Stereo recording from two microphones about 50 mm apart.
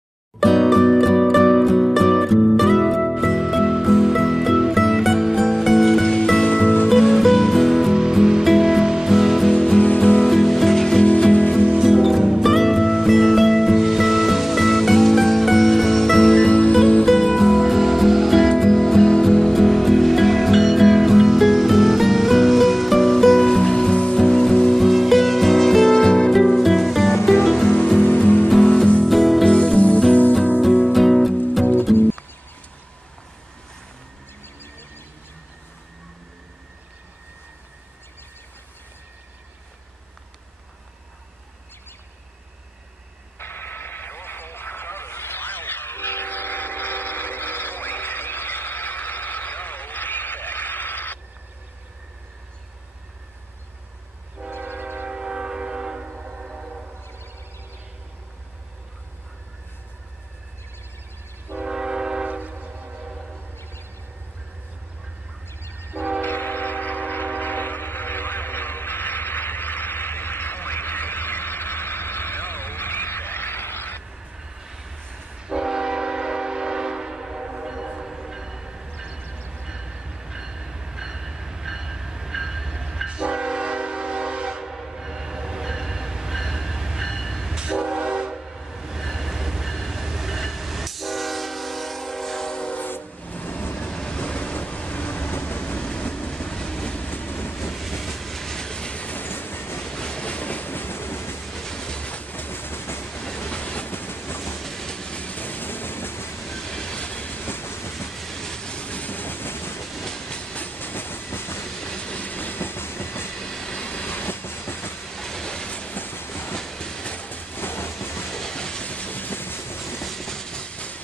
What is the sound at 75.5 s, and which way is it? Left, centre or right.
Train, centre.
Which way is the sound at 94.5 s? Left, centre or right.
Left.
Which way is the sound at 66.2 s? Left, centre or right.
Left.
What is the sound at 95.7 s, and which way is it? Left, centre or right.
Train, left.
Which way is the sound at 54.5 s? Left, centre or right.
Right.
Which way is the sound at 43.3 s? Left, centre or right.
Left.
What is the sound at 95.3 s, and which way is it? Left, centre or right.
Train, left.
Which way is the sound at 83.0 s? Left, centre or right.
Right.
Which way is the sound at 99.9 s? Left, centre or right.
Centre.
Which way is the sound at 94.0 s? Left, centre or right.
Left.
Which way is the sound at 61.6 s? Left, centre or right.
Centre.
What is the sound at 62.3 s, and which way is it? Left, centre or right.
Train, right.